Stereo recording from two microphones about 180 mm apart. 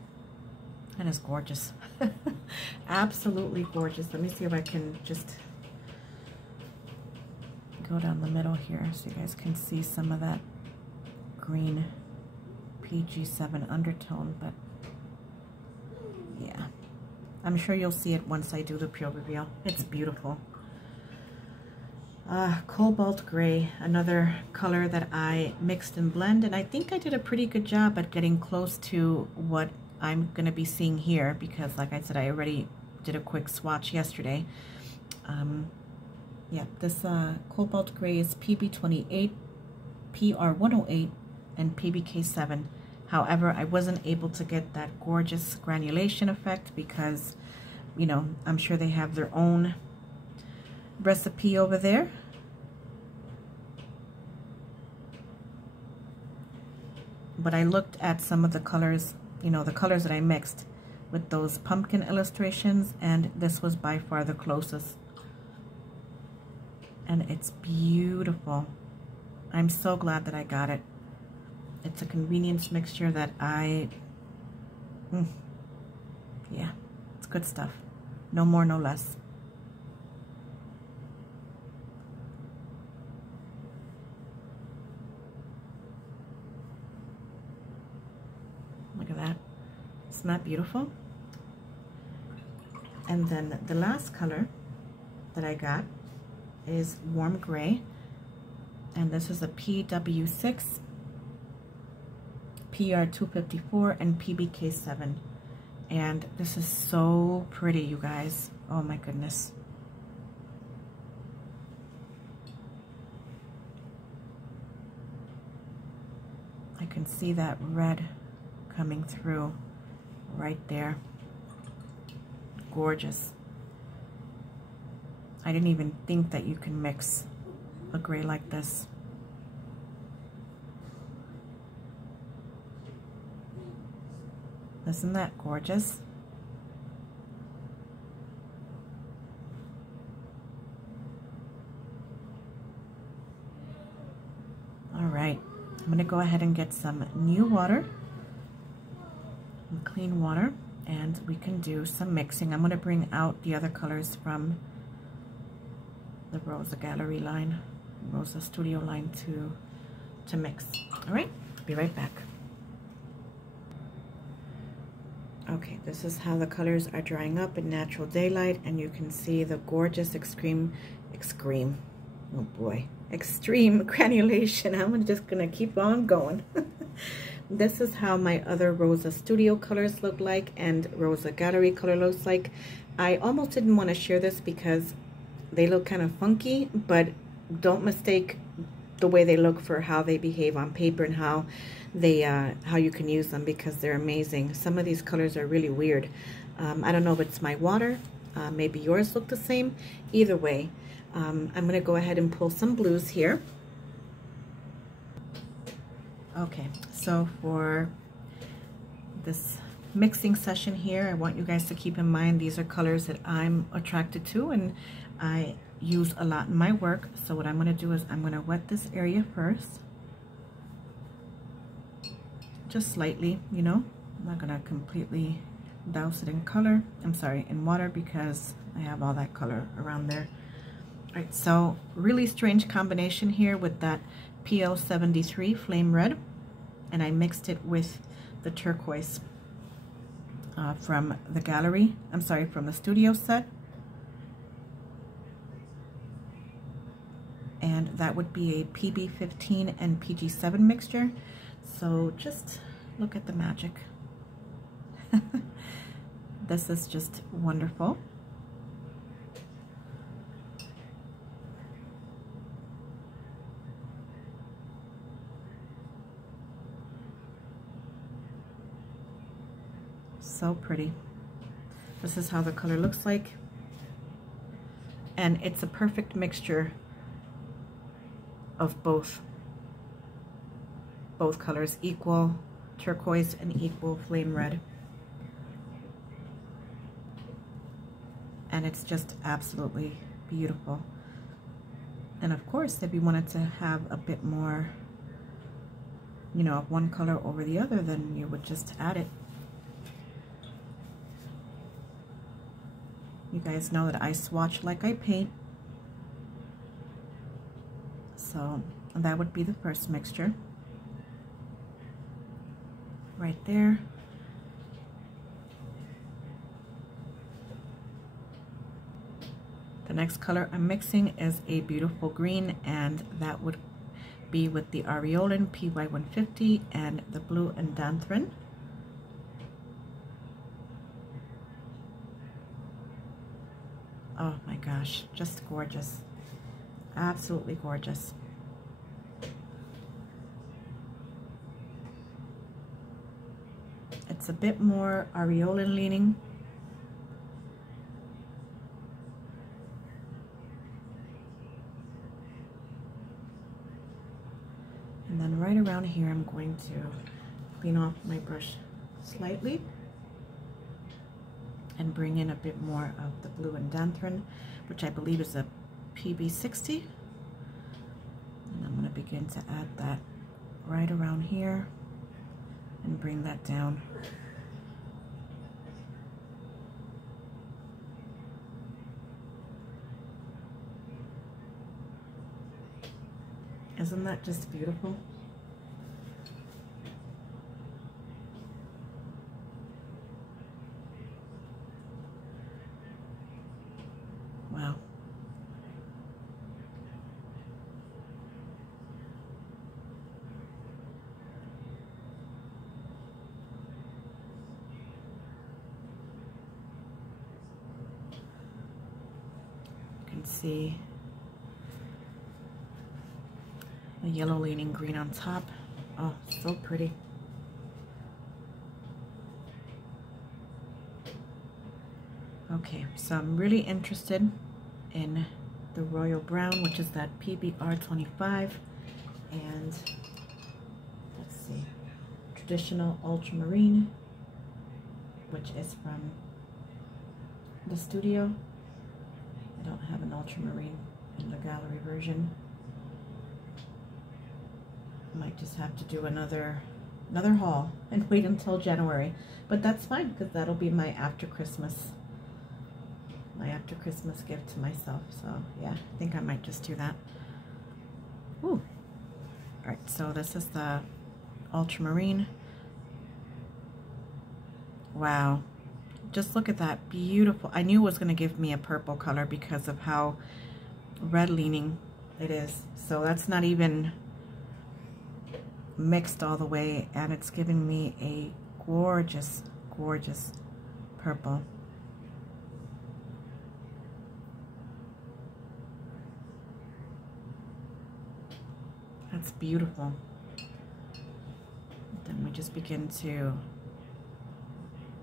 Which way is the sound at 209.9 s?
10° right (ahead or behind).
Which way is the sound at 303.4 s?
15° right (ahead or behind).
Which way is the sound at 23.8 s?
10° left (ahead or behind).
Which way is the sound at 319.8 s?
5° right (ahead or behind).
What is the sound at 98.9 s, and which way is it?
Speech, centre (ahead or behind).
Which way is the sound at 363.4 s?
20° left (ahead or behind).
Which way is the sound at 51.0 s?
15° right (ahead or behind).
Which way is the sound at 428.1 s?
10° left (ahead or behind).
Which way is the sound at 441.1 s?
30° left (ahead or behind).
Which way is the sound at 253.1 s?
10° right (ahead or behind).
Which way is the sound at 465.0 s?
Centre (ahead or behind).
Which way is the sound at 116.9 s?
15° right (ahead or behind).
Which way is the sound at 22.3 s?
15° left (ahead or behind).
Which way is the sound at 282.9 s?
Centre (ahead or behind).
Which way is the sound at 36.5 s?
20° right (ahead or behind).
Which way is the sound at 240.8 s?
20° right (ahead or behind).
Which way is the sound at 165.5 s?
Centre (ahead or behind).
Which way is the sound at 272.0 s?
Centre (ahead or behind).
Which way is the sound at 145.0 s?
15° right (ahead or behind).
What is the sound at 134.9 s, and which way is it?
A woman's voice, 10° right (ahead or behind).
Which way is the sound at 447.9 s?
30° left (ahead or behind).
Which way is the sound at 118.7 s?
15° right (ahead or behind).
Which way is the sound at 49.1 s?
Centre (ahead or behind).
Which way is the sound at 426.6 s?
5° right (ahead or behind).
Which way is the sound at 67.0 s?
15° right (ahead or behind).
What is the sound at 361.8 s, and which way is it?
Speech, centre (ahead or behind).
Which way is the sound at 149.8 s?
5° right (ahead or behind).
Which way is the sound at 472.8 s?
15° left (ahead or behind).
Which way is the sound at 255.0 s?
10° right (ahead or behind).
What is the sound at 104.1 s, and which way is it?
A woman's voice, 5° left (ahead or behind).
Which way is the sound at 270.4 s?
15° right (ahead or behind).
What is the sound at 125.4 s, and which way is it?
A woman's voice, 10° right (ahead or behind).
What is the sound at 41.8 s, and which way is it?
Speech, 5° right (ahead or behind).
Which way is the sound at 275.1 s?
5° right (ahead or behind).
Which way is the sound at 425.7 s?
10° left (ahead or behind).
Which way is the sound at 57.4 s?
Centre (ahead or behind).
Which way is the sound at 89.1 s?
10° right (ahead or behind).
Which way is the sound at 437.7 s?
30° left (ahead or behind).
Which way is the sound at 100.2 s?
20° right (ahead or behind).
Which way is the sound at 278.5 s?
10° right (ahead or behind).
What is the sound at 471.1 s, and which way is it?
A woman's voice, centre (ahead or behind).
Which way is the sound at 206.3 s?
Centre (ahead or behind).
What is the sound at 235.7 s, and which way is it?
A woman's voice, centre (ahead or behind).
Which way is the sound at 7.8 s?
20° right (ahead or behind).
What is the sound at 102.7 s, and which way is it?
Speech, 25° right (ahead or behind).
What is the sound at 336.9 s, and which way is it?
Speech, 15° left (ahead or behind).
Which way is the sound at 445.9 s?
30° left (ahead or behind).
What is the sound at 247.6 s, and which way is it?
Speech, 15° right (ahead or behind).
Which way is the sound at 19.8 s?
15° right (ahead or behind).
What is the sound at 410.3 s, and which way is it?
Speech, 10° right (ahead or behind).